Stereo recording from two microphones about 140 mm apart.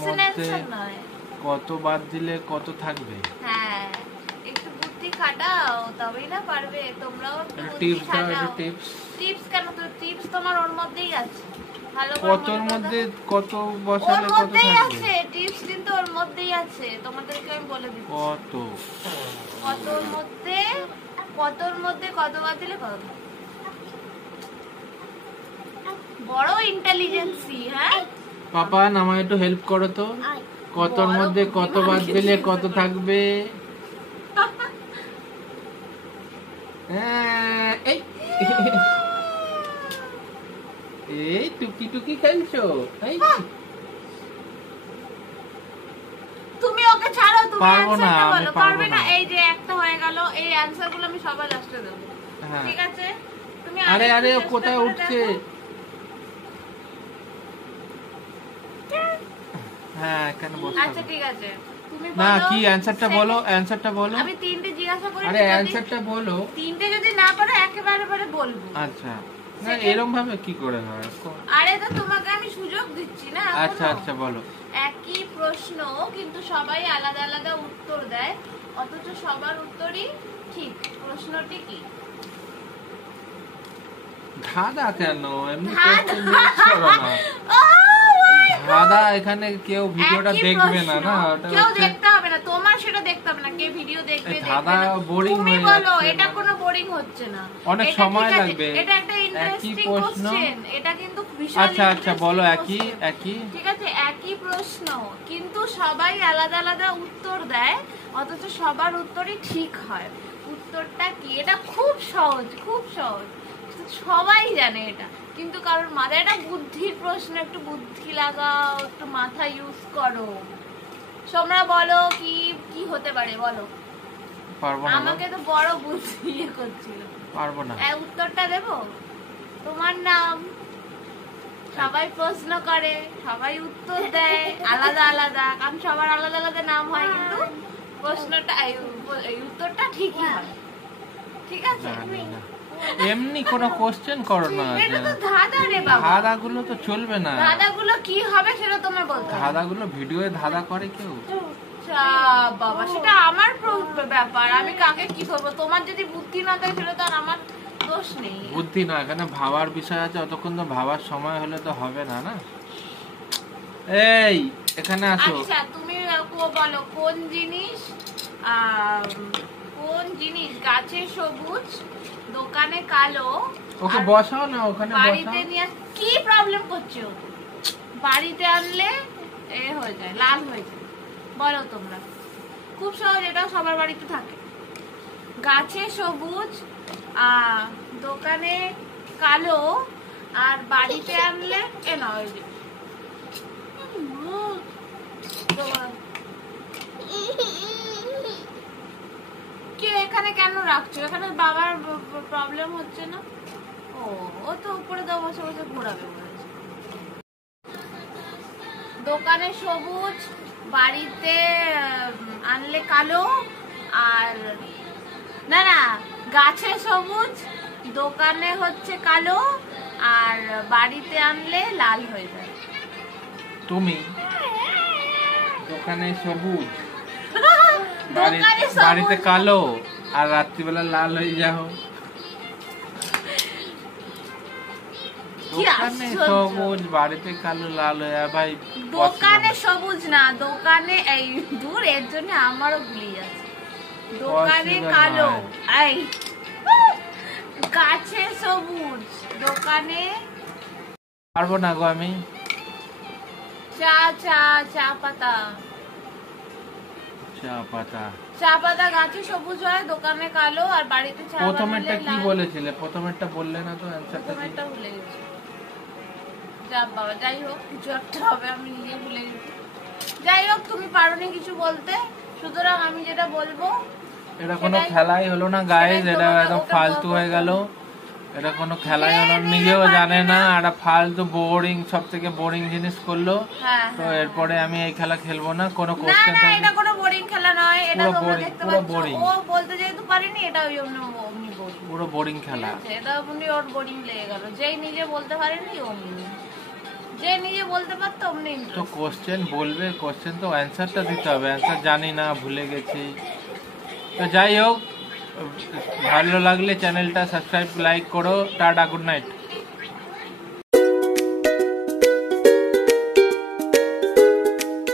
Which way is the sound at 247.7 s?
15° right (ahead or behind).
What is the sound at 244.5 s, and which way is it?
A woman's voice, 20° right (ahead or behind).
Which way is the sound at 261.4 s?
10° right (ahead or behind).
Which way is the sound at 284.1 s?
Centre (ahead or behind).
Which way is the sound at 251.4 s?
Centre (ahead or behind).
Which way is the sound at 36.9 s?
25° left (ahead or behind).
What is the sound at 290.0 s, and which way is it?
Speech, 25° right (ahead or behind).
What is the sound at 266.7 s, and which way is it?
Speech, 25° right (ahead or behind).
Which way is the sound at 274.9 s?
10° right (ahead or behind).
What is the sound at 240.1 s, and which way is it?
A woman's voice, 20° right (ahead or behind).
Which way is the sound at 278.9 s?
Centre (ahead or behind).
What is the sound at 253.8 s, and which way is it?
Speech, 25° right (ahead or behind).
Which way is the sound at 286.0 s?
20° right (ahead or behind).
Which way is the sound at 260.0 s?
20° right (ahead or behind).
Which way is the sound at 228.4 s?
25° right (ahead or behind).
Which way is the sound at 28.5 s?
5° left (ahead or behind).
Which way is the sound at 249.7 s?
15° right (ahead or behind).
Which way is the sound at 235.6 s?
25° right (ahead or behind).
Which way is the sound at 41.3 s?
25° left (ahead or behind).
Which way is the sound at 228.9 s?
5° right (ahead or behind).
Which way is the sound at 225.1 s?
90° right.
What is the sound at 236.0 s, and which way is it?
A man's voice, 5° right (ahead or behind).